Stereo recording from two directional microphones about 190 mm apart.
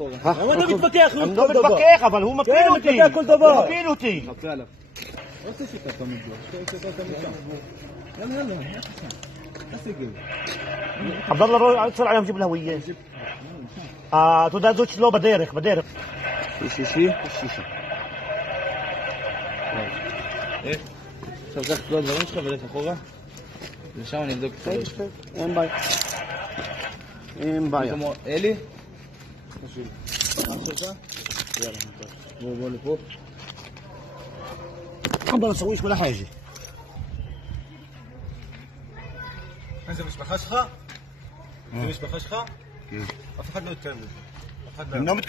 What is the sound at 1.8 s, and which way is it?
A man's voice, 5° right (ahead or behind).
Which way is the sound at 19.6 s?
45° left (ahead or behind).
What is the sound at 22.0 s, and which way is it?
Speech, centre (ahead or behind).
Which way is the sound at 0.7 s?
35° right (ahead or behind).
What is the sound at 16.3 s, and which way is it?
Radio, 50° left (ahead or behind).